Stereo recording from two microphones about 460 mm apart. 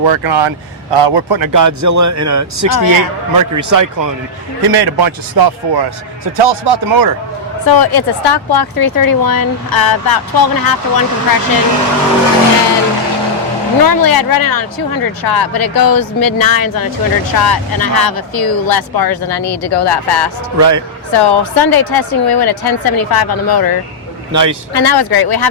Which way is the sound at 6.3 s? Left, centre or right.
Right.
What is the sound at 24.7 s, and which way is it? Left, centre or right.
Speech, left.